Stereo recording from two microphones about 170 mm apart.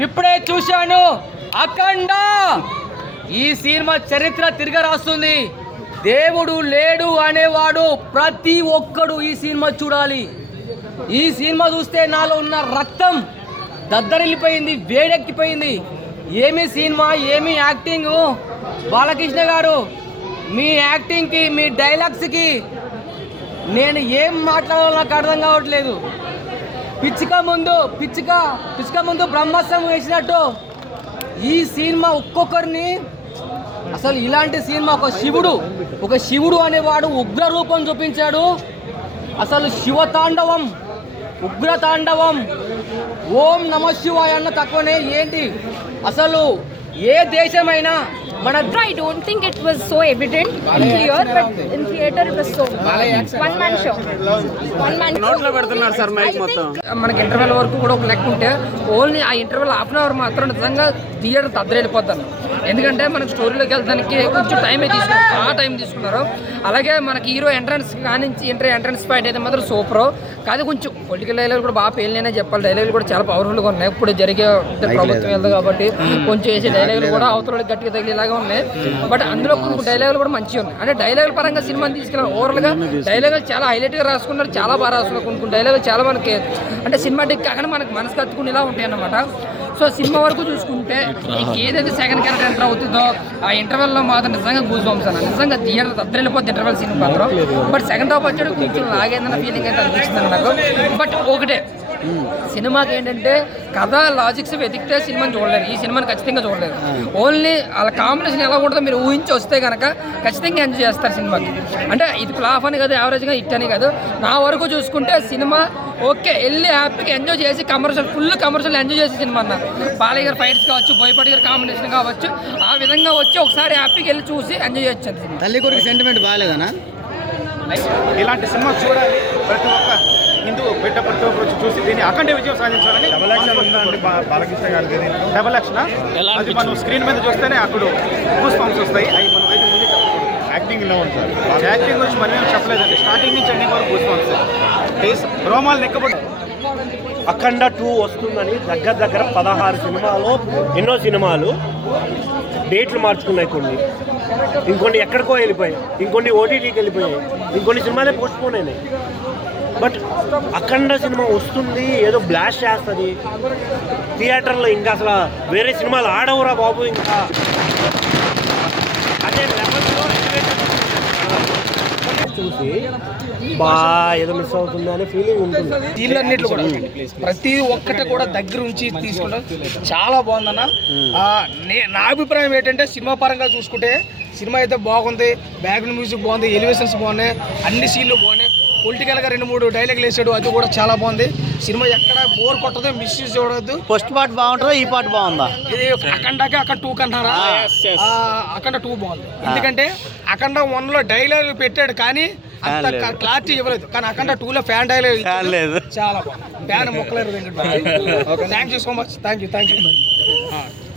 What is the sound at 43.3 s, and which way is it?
A man's voice, 15° left (ahead or behind).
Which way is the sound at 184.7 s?
20° left (ahead or behind).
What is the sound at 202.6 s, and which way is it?
A man's voice, 5° left (ahead or behind).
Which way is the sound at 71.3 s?
Centre (ahead or behind).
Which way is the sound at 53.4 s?
10° left (ahead or behind).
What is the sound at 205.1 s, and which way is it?
A man's voice, centre (ahead or behind).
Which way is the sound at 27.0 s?
15° left (ahead or behind).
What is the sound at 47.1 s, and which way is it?
A man's voice, 5° left (ahead or behind).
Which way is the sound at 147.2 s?
Centre (ahead or behind).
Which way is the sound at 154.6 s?
10° left (ahead or behind).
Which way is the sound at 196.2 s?
10° left (ahead or behind).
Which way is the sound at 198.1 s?
15° left (ahead or behind).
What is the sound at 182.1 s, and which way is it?
Speech, 15° left (ahead or behind).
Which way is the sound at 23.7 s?
15° left (ahead or behind).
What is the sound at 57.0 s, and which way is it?
A man's voice, 15° left (ahead or behind).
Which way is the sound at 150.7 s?
10° right (ahead or behind).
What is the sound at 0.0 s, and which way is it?
A man's voice, 10° left (ahead or behind).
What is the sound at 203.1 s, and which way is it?
Speech, 15° left (ahead or behind).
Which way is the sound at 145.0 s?
5° left (ahead or behind).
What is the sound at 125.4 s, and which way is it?
A man's voice, 80° right.